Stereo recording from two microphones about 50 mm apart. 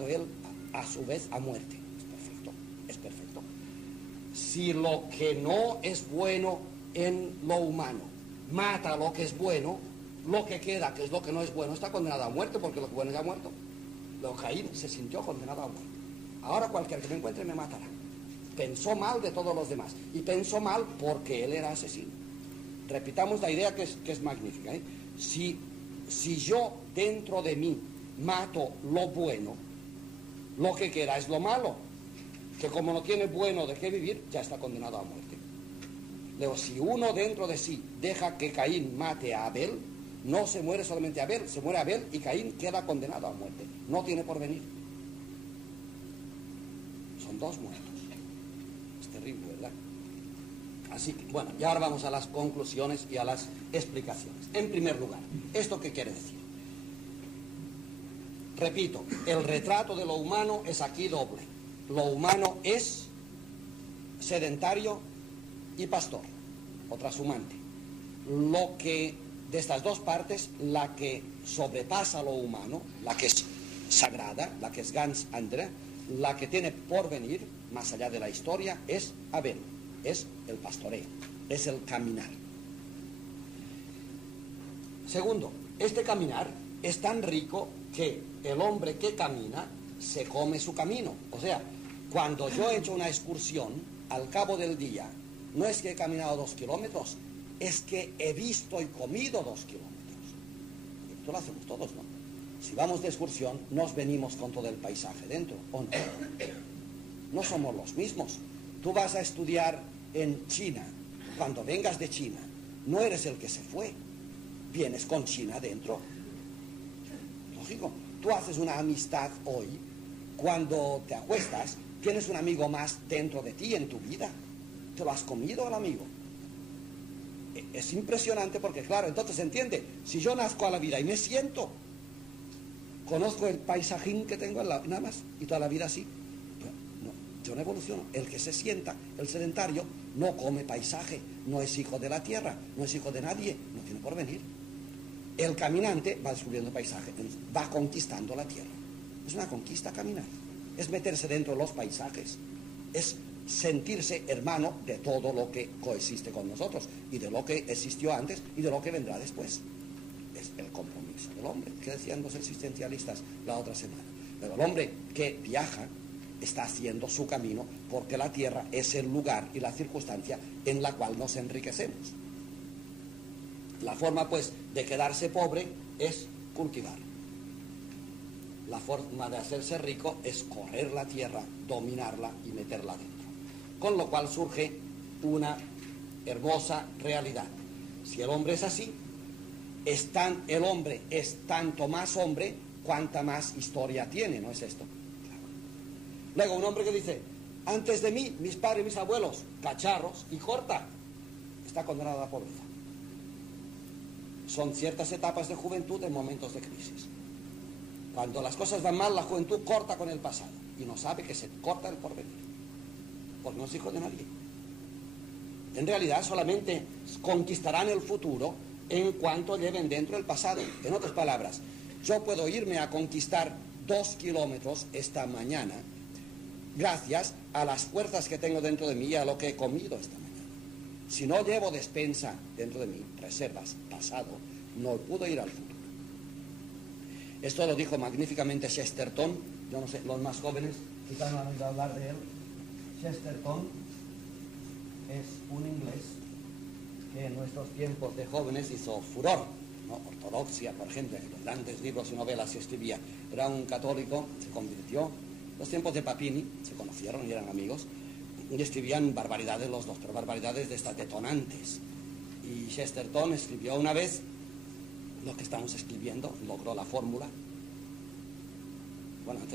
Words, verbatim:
él a su vez a muerte. Es perfecto, es perfecto. Si lo que no es bueno en lo humano mata lo que es bueno, lo que queda, que es lo que no es bueno, está condenado a muerte, porque lo que bueno ya ha muerto. Lo Caín se sintió condenado a muerte. Ahora cualquiera que me encuentre me matará. Pensó mal de todos los demás, y pensó mal porque él era asesino. Repitamos la idea que es, que es magnífica, ¿eh? Si, si yo dentro de mí mato lo bueno, lo que queda es lo malo, que como no tiene bueno de qué vivir, ya está condenado a muerte. Luego, si uno dentro de sí deja que Caín mate a Abel, no se muere solamente Abel, se muere Abel y Caín queda condenado a muerte. No tiene porvenir. Son dos muertos. Es terrible, ¿verdad? Así que, bueno, y ahora vamos a las conclusiones y a las explicaciones. En primer lugar, ¿esto qué quiere decir? Repito, el retrato de lo humano es aquí doble. Lo humano es sedentario y pastor, o trashumante. Lo que, de estas dos partes, la que sobrepasa lo humano, la que es sagrada, la que es ganz andere, la que tiene porvenir, más allá de la historia, es Abel, es el pastoreo, es el caminar. Segundo, este caminar es tan rico que el hombre que camina se come su camino. O sea, cuando yo he hecho una excursión, al cabo del día, no es que he caminado dos kilómetros, es que he visto y comido dos kilómetros. Esto lo hacemos todos, ¿no? Si vamos de excursión, nos venimos con todo el paisaje dentro, ¿o no? No somos los mismos. Tú vas a estudiar en China. Cuando vengas de China, no eres el que se fue. Vienes con China dentro. Lógico. Tú haces una amistad hoy. Cuando te acuestas, tienes un amigo más dentro de ti en tu vida. Te lo has comido al amigo. Es impresionante porque, claro, entonces se entiende. Si yo nazco a la vida y me siento, conozco el paisajín que tengo en la, nada más, y toda la vida así. No, yo no evoluciono. El que se sienta, el sedentario, no come paisaje, no es hijo de la tierra, no es hijo de nadie, no tiene porvenir. El caminante va descubriendo paisaje, va conquistando la tierra. Es una conquista caminar, es meterse dentro de los paisajes, es sentirse hermano de todo lo que coexiste con nosotros, y de lo que existió antes y de lo que vendrá después. Es el compromiso del hombre, que decían los existencialistas la otra semana. Pero el hombre que viaja está haciendo su camino, porque la tierra es el lugar y la circunstancia en la cual nos enriquecemos. La forma, pues, de quedarse pobre es cultivar. La forma de hacerse rico es correr la tierra, dominarla y meterla dentro. Con lo cual surge una hermosa realidad. Si el hombre es así, es tan, el hombre es tanto más hombre cuanta más historia tiene, ¿no es esto? Claro. Luego un hombre que dice, antes de mí, mis padres y mis abuelos, cacharros y corta, está condenado a la pobreza. Son ciertas etapas de juventud en momentos de crisis. Cuando las cosas van mal, la juventud corta con el pasado y no sabe que se corta el porvenir, porque no es hijo de nadie. En realidad solamente conquistarán el futuro en cuanto lleven dentro el pasado. En otras palabras, yo puedo irme a conquistar dos kilómetros esta mañana gracias a las fuerzas que tengo dentro de mí y a lo que he comido esta mañana. Si no llevo despensa dentro de mí, reservas, pasado, no puedo ir al futuro. Esto lo dijo magníficamente Chesterton. Yo no sé, los más jóvenes quizás no han oído hablar de él. Chesterton es un inglés que en nuestros tiempos de jóvenes hizo furor, ¿no? Ortodoxia, por ejemplo, los grandes libros y novelas que escribía. Era un católico, se convirtió. Los tiempos de Papini se conocieron y eran amigos, y escribían barbaridades los dos, pero barbaridades de estas detonantes. Y Chesterton escribió una vez lo que estamos escribiendo, logró la fórmula. Bueno, antes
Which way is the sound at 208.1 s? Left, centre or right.
Centre.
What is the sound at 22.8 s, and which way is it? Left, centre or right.
A man's voice, centre.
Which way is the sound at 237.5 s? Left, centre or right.
Centre.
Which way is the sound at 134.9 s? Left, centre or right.
Left.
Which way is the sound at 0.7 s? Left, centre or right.
Centre.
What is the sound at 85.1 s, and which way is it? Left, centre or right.
A woman's voice, left.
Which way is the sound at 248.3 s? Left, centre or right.
Centre.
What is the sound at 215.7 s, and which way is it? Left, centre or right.
A man's voice, centre.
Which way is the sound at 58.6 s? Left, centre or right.
Centre.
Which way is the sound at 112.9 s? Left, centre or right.
Left.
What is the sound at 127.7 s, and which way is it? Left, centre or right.
Speech, left.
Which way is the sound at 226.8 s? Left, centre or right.
Centre.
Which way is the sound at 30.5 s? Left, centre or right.
Left.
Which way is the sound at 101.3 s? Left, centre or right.
Centre.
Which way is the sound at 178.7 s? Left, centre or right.
Centre.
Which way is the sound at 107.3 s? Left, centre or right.
Left.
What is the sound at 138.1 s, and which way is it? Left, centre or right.
A man's voice, centre.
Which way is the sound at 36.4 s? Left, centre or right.
Left.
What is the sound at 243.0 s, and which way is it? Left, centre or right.
Speech, centre.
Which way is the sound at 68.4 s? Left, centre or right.
Centre.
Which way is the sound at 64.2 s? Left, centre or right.
Centre.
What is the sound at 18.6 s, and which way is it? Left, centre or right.
Speech, left.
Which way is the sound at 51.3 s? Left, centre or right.
Centre.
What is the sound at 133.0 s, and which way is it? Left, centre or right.
A man's voice, centre.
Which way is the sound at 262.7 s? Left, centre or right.
Centre.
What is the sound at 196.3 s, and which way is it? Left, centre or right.
A man's voice, centre.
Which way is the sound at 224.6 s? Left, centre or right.
Centre.